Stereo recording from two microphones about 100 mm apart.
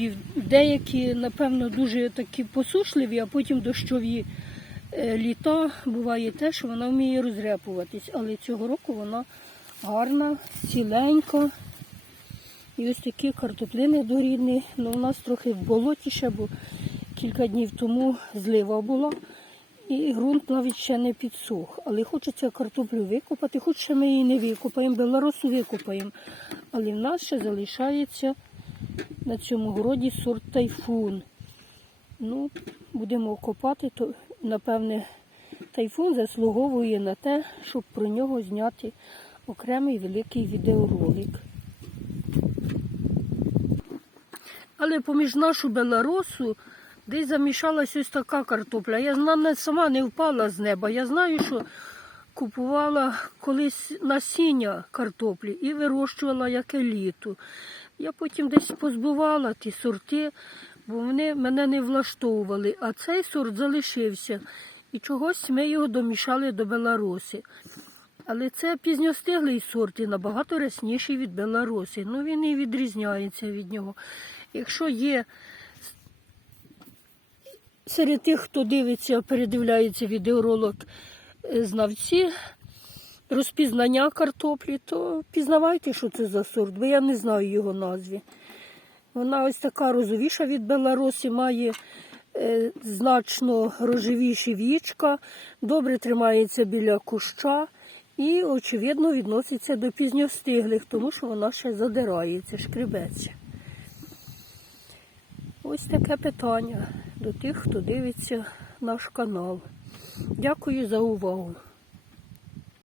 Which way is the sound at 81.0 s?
15° right (ahead or behind).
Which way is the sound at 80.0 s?
Centre (ahead or behind).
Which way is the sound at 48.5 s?
10° right (ahead or behind).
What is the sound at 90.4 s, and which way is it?
Speech, 30° right (ahead or behind).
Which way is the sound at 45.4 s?
10° right (ahead or behind).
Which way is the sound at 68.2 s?
15° right (ahead or behind).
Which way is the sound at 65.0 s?
20° right (ahead or behind).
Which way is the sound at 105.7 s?
25° right (ahead or behind).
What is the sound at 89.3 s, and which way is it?
Speech, 25° right (ahead or behind).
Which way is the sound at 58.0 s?
15° right (ahead or behind).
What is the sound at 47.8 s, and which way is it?
Speech, 5° right (ahead or behind).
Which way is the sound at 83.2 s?
15° right (ahead or behind).